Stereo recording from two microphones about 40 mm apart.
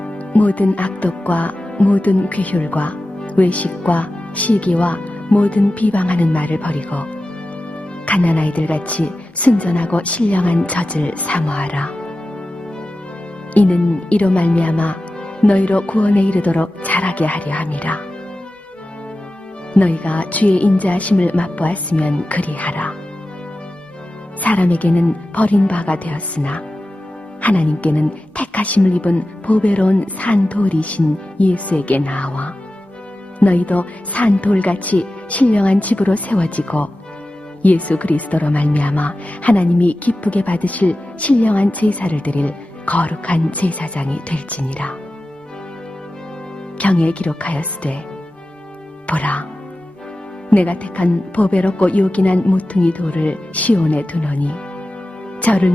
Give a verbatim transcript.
모든 악독과 모든 괴혈과 외식과 시기와 모든 비방하는 말을 버리고 갓난아이들같이 순전하고 신령한 젖을 사모하라. 이는 이로 말미암아 너희로 구원에 이르도록 자라게 하려 함이라. 너희가 주의 인자하심을 맛보았으면 그리하라. 사람에게는 버린 바가 되었으나 하나님께는 택하심을 입은 보배로운 산돌이신 예수에게 나와 너희도 산돌같이 신령한 집으로 세워지고 예수 그리스도로 말미암아 하나님이 기쁘게 받으실 신령한 제사를 드릴 거룩한 제사장이 될지니라. 경에 기록하였으되 보라, 내가 택한 보배롭고 요긴한 모퉁이 돌을 시온에 두노니 저를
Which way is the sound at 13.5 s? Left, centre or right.
Left.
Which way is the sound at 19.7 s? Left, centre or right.
Left.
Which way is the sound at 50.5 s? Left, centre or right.
Left.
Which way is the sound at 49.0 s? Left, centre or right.
Left.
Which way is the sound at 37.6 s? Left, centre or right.
Left.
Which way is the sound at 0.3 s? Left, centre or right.
Left.